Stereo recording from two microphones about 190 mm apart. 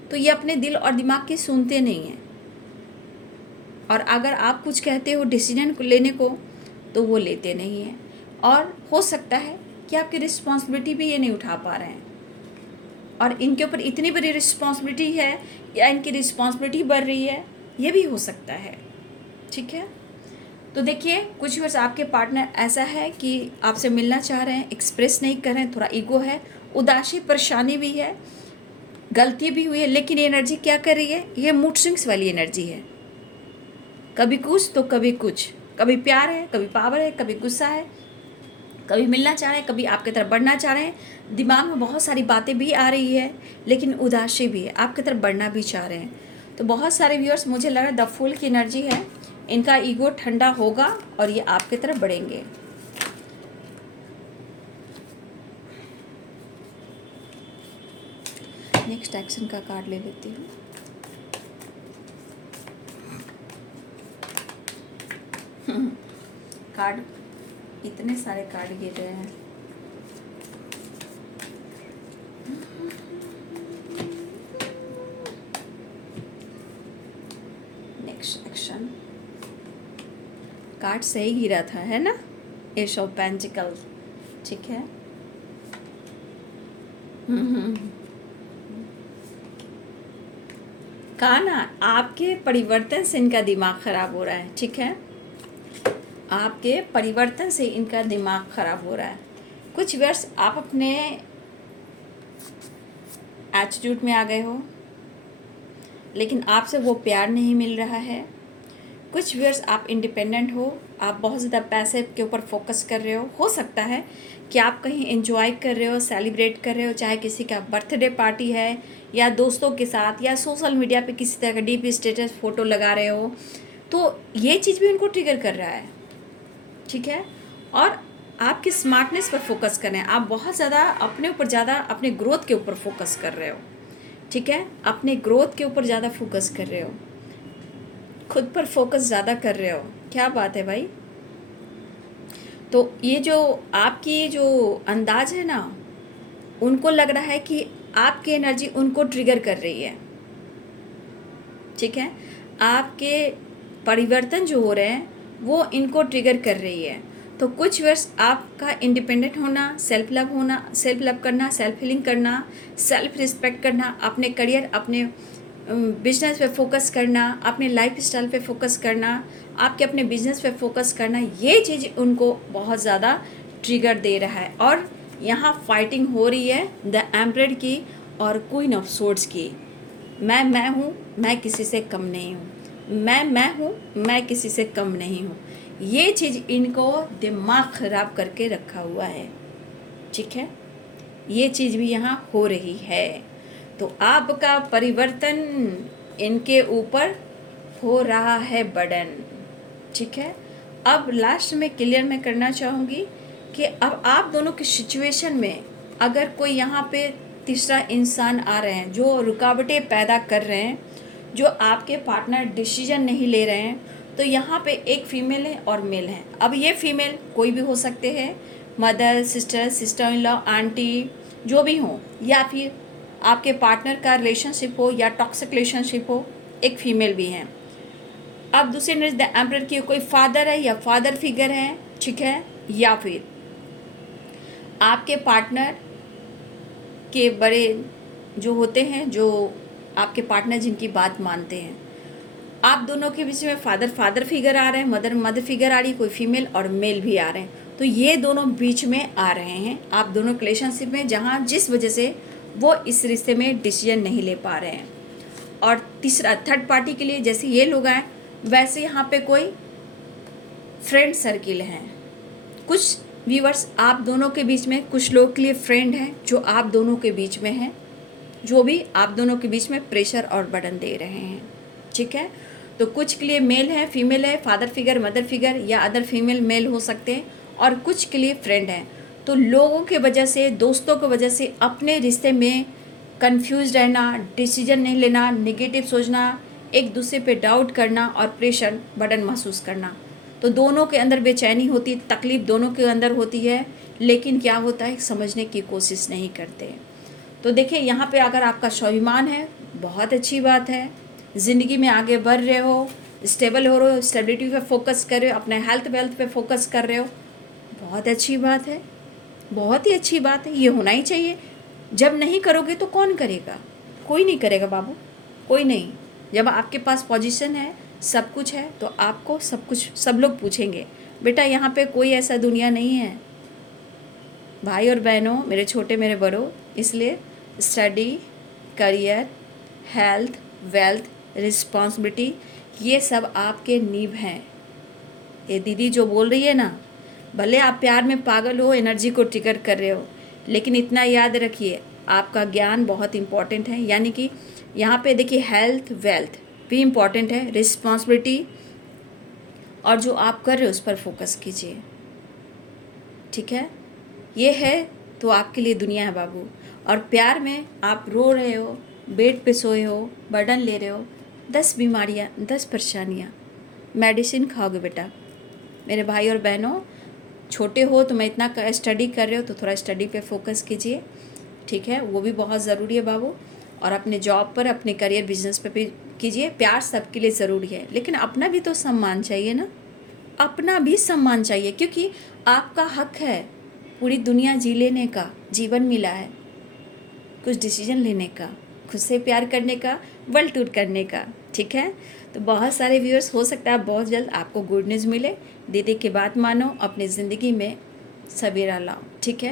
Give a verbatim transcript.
तो ये अपने दिल और दिमाग की सुनते नहीं हैं, और अगर आप कुछ कहते हो डिसीजन लेने को तो वो लेते नहीं हैं, और हो सकता है कि आपकी रिस्पॉन्सिबिलिटी भी ये नहीं उठा पा रहे हैं, और इनके ऊपर इतनी बड़ी रिस्पॉन्सिबिलिटी है या इनकी रिस्पॉन्सिबिलिटी बढ़ रही है, ये भी हो सकता है। ठीक है, तो देखिए कुछ वर्ष आपके पार्टनर ऐसा है कि आपसे मिलना चाह रहे हैं, एक्सप्रेस नहीं कर रहे हैं, थोड़ा ईगो है, उदासी परेशानी भी है, गलती भी हुई है, लेकिन ये एनर्जी क्या कर रही है, ये मूड स्विंग्स वाली एनर्जी है। कभी कुछ तो कभी कुछ, कभी प्यार है, कभी पावर है, कभी गुस्सा है, कभी मिलना चाह रहे हैं, कभी आपकी तरफ बढ़ना चाह रहे हैं। दिमाग में बहुत सारी बातें भी आ रही है, लेकिन उदासी भी है, आपकी तरफ बढ़ना भी चाह रहे हैं। तो बहुत सारे व्यूअर्स, मुझे लग रहा है द फूल की एनर्जी है, इनका ईगो ठंडा होगा और ये आपकी तरफ बढ़ेंगे। नेक्स्ट एक्शन का कार्ड ले लेती हूँ। कार्ड, इतने सारे कार्ड गिर रहे हैं। नेक्स्ट एक्शन, कार्ड सही गिरा था, है ना, एस ऑफ पेंटिकल्स। ठीक है, कहा ना, आपके परिवर्तन से इनका दिमाग खराब हो रहा है। ठीक है, आपके परिवर्तन से इनका दिमाग खराब हो रहा है। कुछ वर्ष आप अपने एटीट्यूड में आ गए हो, लेकिन आपसे वो प्यार नहीं मिल रहा है। कुछ वर्ष आप इंडिपेंडेंट हो, आप बहुत ज़्यादा पैसे के ऊपर फोकस कर रहे हो। हो सकता है कि आप कहीं एंजॉय कर रहे हो, सेलिब्रेट कर रहे हो, चाहे किसी का बर्थडे पार्टी है या दोस्तों के साथ, या सोशल मीडिया पे किसी तरह का डीप स्टेटस फ़ोटो लगा रहे हो, तो ये चीज़ भी उनको ट्रिगर कर रहा है। ठीक है, और आपकी स्मार्टनेस पर फोकस कर रहे हैं, आप बहुत ज़्यादा अपने ऊपर ज़्यादा अपने ग्रोथ के ऊपर फोकस कर रहे हो। ठीक है, अपने ग्रोथ के ऊपर ज़्यादा फोकस कर रहे हो, खुद पर फोकस ज़्यादा कर रहे हो। क्या बात है भाई। तो ये जो आपकी जो अंदाज है ना, उनको लग रहा है कि आपकी एनर्जी उनको ट्रिगर कर रही है। ठीक है, आपके परिवर्तन जो हो रहे हैं वो इनको ट्रिगर कर रही है। तो कुछ वर्ष आपका इंडिपेंडेंट होना, सेल्फ लव होना, सेल्फ लव करना, सेल्फ हीलिंग करना, सेल्फ रिस्पेक्ट करना, अपने करियर, अपने बिजनेस पे फोकस करना, अपने लाइफ स्टाइल पे फोकस करना, आपके अपने बिजनेस पे फोकस करना, ये चीज़ उनको बहुत ज़्यादा ट्रिगर दे रहा है। और यहाँ फाइटिंग हो रही है द एम्परर की और क्वीन ऑफ सोर्ड्स की। मैं मैं हूँ, मैं किसी से कम नहीं हूँ, मैं मैं हूँ, मैं किसी से कम नहीं हूँ। ये चीज़ इनको दिमाग ख़राब करके रखा हुआ है। ठीक है, ये चीज़ भी यहाँ हो रही है। तो आपका परिवर्तन इनके ऊपर हो रहा है बर्डन। ठीक है, अब लास्ट में क्लियर मैं करना चाहूँगी कि अब आप दोनों की सिचुएशन में अगर कोई यहाँ पे तीसरा इंसान आ रहे हैं जो रुकावटें पैदा कर रहे हैं, जो आपके पार्टनर डिसीजन नहीं ले रहे हैं, तो यहाँ पे एक फीमेल है और मेल है। अब ये फीमेल कोई भी हो सकते हैं, mother, sister, sister in law, aunty, जो भी हो, या फिर आपके पार्टनर का रिलेशनशिप हो या टॉक्सिक रिलेशनशिप हो, एक फीमेल भी है। अब दूसरे नंबर द एम्परर की कोई फादर है या फादर फिगर है, ठीक है, या फिर आपके पार्टनर के बड़े जो होते हैं, जो आपके पार्टनर जिनकी बात मानते हैं। आप दोनों के बीच में फादर फादर फिगर आ रहे हैं, मदर मदर फिगर आ रही है, कोई फीमेल और मेल भी आ रहे हैं। तो ये दोनों बीच में आ रहे हैं आप दोनों रिलेशनशिप में, जहाँ जिस वजह से वो इस रिश्ते में डिसीजन नहीं ले पा रहे हैं। और तीसरा थर्ड पार्टी के लिए जैसे ये लोग आए, वैसे यहाँ पे कोई फ्रेंड सर्किल हैं। कुछ व्यूअर्स आप दोनों के बीच में कुछ लोग के लिए फ्रेंड हैं जो आप दोनों के बीच में हैं, जो भी आप दोनों के बीच में प्रेशर और बर्डन दे रहे हैं, ठीक है। तो कुछ के लिए मेल है, फीमेल है, फादर फिगर, मदर फिगर या अदर फीमेल मेल हो सकते हैं, और कुछ के लिए फ्रेंड हैं। तो लोगों के वजह से, दोस्तों की वजह से अपने रिश्ते में कंफ्यूज रहना, डिसीजन नहीं लेना, नेगेटिव सोचना, एक दूसरे पे डाउट करना और प्रेशर बर्डन महसूस करना। तो दोनों के अंदर बेचैनी होती है, तकलीफ़ दोनों के अंदर होती है, लेकिन क्या होता है, समझने की कोशिश नहीं करते। तो देखिए यहाँ पे अगर आपका स्वाभिमान है, बहुत अच्छी बात है, ज़िंदगी में आगे बढ़ रहे हो, स्टेबल हो रहे हो, स्टेबिलिटी पे फोकस कर रहे हो, अपने हेल्थ वेल्थ पे फोकस कर रहे हो, बहुत अच्छी बात है, बहुत ही अच्छी बात है, ये होना ही चाहिए। जब नहीं करोगे तो कौन करेगा? कोई नहीं करेगा बाबू, कोई नहीं। जब आपके पास पोजीशन है, सब कुछ है, तो आपको सब कुछ सब लोग पूछेंगे। बेटा यहाँ पे कोई ऐसा दुनिया नहीं है भाई और बहनों, मेरे छोटे मेरे बड़ों, इसलिए study, career, health, wealth, responsibility, ये सब आपके नींव हैं। ये दीदी जो बोल रही है ना, भले आप प्यार में पागल हो, एनर्जी को ट्रिगर कर रहे हो, लेकिन इतना याद रखिए आपका ज्ञान बहुत इम्पॉर्टेंट है। यानी कि यहाँ पे देखिए हेल्थ वेल्थ भी इम्पॉर्टेंट है, रिस्पॉन्सिबिलिटी और जो आप कर रहे हो उस पर फोकस कीजिए, ठीक है। ये है तो आपके लिए दुनिया है बाबू। और प्यार में आप रो रहे हो, बेड पे सोए हो, बर्डन ले रहे हो, दस बीमारियाँ, दस परेशानियाँ, मेडिसिन खाओगे बेटा। मेरे भाई और बहनों, छोटे हो तो मैं इतना स्टडी कर रहे हो तो थोड़ा स्टडी पे फोकस कीजिए, ठीक है, वो भी बहुत ज़रूरी है बाबू। और अपने जॉब पर, अपने करियर, बिजनेस पे भी कीजिए। प्यार सबके लिए ज़रूरी है, लेकिन अपना भी तो सम्मान चाहिए ना, अपना भी सम्मान चाहिए, क्योंकि आपका हक है पूरी दुनिया जी लेने का, जीवन मिला है, कुछ डिसीजन लेने का, खुद से प्यार करने का, वर्ल्ड टूर करने का, ठीक है। तो बहुत सारे व्यूअर्स, हो सकता है बहुत जल्द आपको गुड न्यूज़ मिले। दीदी की बात मानो, अपनी ज़िंदगी में सवेरा लाओ, ठीक है।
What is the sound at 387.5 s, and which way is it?
A woman's voice, 50° left (ahead or behind).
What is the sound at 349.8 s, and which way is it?
A woman's voice, 50° left (ahead or behind).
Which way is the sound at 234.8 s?
40° left (ahead or behind).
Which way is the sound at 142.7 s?
45° left (ahead or behind).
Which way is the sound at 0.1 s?
50° left (ahead or behind).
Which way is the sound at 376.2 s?
55° left (ahead or behind).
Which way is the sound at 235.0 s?
40° left (ahead or behind).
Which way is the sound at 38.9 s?
60° left (ahead or behind).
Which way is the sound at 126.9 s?
50° left (ahead or behind).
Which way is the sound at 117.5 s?
40° left (ahead or behind).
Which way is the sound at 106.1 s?
40° left (ahead or behind).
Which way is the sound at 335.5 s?
50° left (ahead or behind).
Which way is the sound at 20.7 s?
60° left (ahead or behind).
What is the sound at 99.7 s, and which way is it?
A woman's voice, 45° left (ahead or behind).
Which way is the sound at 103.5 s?
40° left (ahead or behind).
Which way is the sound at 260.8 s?
55° left (ahead or behind).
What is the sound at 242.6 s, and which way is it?
A woman's voice, 40° left (ahead or behind).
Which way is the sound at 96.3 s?
50° left (ahead or behind).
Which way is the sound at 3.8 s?
55° left (ahead or behind).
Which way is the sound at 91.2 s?
55° left (ahead or behind).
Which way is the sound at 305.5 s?
50° left (ahead or behind).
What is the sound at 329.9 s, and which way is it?
A woman's voice, 60° left (ahead or behind).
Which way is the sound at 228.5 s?
40° left (ahead or behind).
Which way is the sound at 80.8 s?
55° left (ahead or behind).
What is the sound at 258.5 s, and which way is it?
A woman's voice, 55° left (ahead or behind).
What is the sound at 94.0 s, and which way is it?
A woman's voice, 50° left (ahead or behind).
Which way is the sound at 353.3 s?
50° left (ahead or behind).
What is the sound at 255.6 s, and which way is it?
A woman's voice, 55° left (ahead or behind).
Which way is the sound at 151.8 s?
45° left (ahead or behind).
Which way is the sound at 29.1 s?
55° left (ahead or behind).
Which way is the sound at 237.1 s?
40° left (ahead or behind).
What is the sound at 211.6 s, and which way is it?
A woman's voice, 50° left (ahead or behind).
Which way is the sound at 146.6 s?
40° left (ahead or behind).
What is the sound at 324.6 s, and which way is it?
A woman's voice, 50° left (ahead or behind).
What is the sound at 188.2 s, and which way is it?
A woman's voice, 45° left (ahead or behind).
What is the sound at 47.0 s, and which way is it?
A woman's voice, 55° left (ahead or behind).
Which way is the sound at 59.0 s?
45° left (ahead or behind).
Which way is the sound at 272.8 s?
55° left (ahead or behind).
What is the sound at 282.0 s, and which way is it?
A woman's voice, 55° left (ahead or behind).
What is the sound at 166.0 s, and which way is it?
A woman's voice, 45° left (ahead or behind).